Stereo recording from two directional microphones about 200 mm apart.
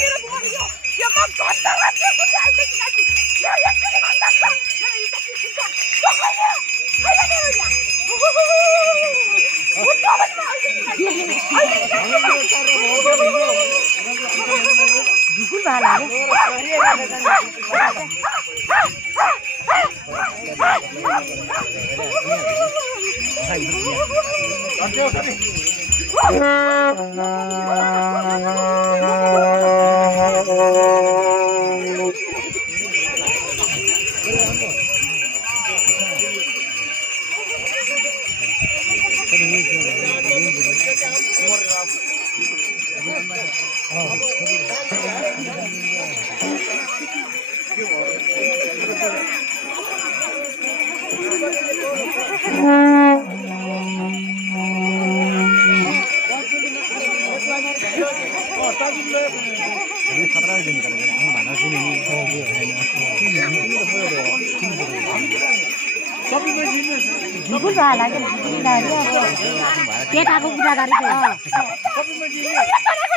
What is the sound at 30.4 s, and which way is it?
Music, 25° left (ahead or behind).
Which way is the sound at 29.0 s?
35° left (ahead or behind).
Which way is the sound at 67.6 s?
10° left (ahead or behind).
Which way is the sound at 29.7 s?
20° left (ahead or behind).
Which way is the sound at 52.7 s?
35° left (ahead or behind).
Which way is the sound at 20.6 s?
Centre (ahead or behind).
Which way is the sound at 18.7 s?
5° right (ahead or behind).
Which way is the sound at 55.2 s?
55° left (ahead or behind).